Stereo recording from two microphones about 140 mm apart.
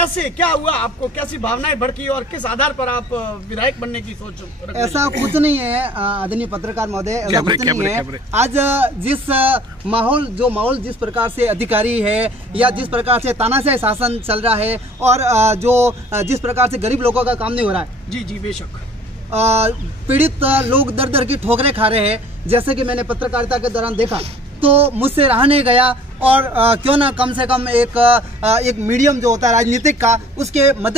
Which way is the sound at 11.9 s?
45° right (ahead or behind).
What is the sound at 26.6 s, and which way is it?
Speech, 40° right (ahead or behind).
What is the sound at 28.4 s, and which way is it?
Speech, 45° right (ahead or behind).